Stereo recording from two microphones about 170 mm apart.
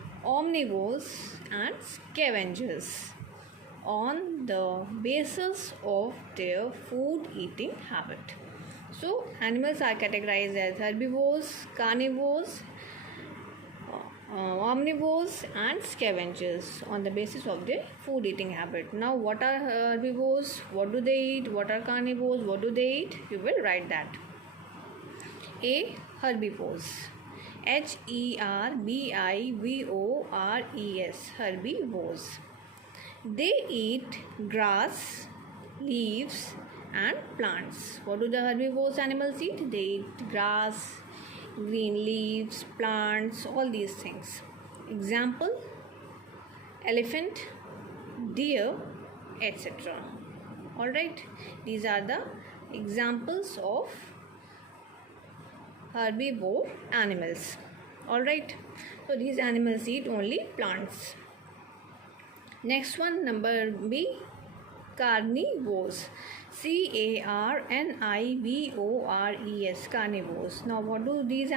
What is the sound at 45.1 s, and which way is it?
A woman's voice, 55° right (ahead or behind).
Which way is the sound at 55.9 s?
55° right (ahead or behind).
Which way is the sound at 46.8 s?
50° right (ahead or behind).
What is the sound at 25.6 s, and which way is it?
A woman's voice, 55° right (ahead or behind).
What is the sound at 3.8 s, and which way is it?
A woman's voice, 50° right (ahead or behind).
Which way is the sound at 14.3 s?
45° right (ahead or behind).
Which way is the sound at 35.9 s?
50° right (ahead or behind).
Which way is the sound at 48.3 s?
50° right (ahead or behind).